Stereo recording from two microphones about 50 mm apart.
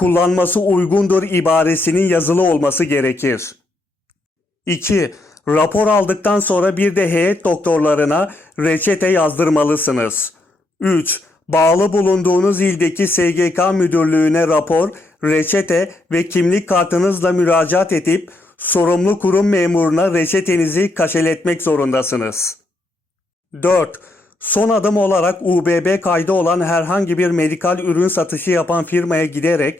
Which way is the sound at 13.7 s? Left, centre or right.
Left.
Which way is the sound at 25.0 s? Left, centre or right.
Left.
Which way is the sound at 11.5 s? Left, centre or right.
Left.